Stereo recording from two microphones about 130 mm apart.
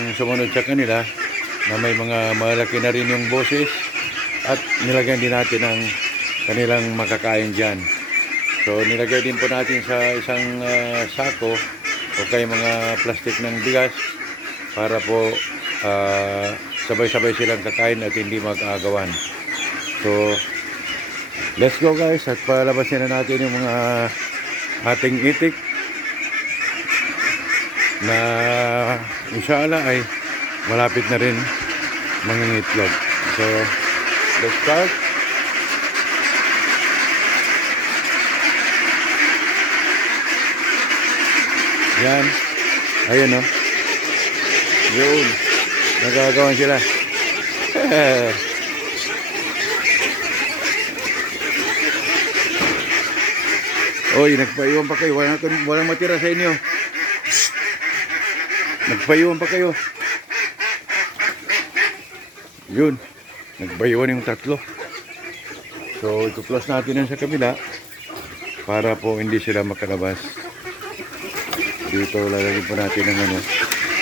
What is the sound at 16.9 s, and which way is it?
Speech, centre (ahead or behind).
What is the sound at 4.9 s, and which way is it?
Speech, 15° right (ahead or behind).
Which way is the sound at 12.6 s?
Centre (ahead or behind).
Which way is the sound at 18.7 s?
Centre (ahead or behind).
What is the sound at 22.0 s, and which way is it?
Speech, 20° right (ahead or behind).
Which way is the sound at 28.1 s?
Centre (ahead or behind).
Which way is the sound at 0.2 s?
5° left (ahead or behind).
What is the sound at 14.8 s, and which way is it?
Speech, centre (ahead or behind).